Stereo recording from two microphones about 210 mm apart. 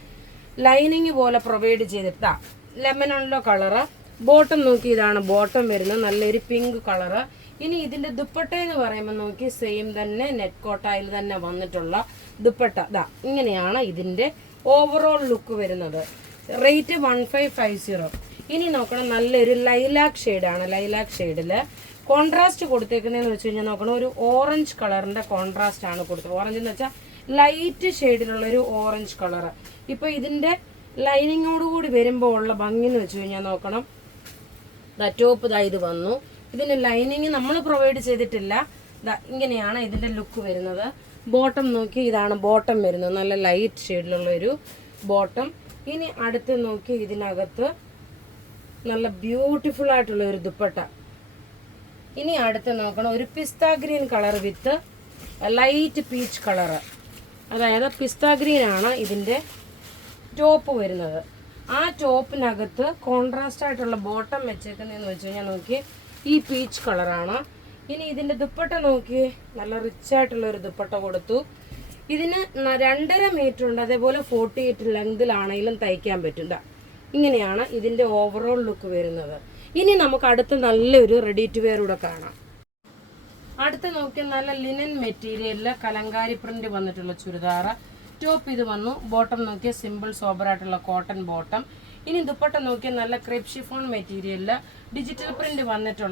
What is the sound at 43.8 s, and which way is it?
A woman's voice, 35° right (ahead or behind).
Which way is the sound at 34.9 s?
30° right (ahead or behind).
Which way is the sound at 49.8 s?
35° right (ahead or behind).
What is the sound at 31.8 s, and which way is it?
Speech, 35° right (ahead or behind).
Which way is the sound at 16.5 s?
35° right (ahead or behind).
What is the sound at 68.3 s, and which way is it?
A woman's voice, 40° right (ahead or behind).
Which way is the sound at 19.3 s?
35° right (ahead or behind).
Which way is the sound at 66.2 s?
20° right (ahead or behind).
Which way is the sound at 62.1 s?
20° right (ahead or behind).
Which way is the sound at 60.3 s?
30° right (ahead or behind).